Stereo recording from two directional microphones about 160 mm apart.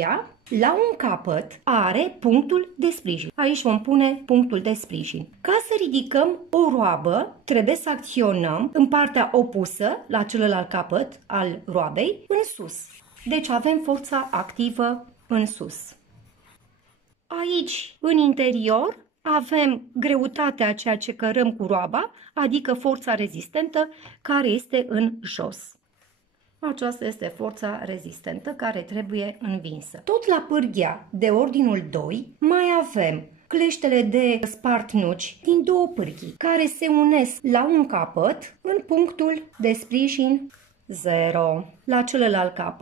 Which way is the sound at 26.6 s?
30° right (ahead or behind).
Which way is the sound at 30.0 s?
60° right (ahead or behind).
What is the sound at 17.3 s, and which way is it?
Speech, 35° right (ahead or behind).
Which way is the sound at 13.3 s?
45° right (ahead or behind).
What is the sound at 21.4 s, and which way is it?
Speech, 45° right (ahead or behind).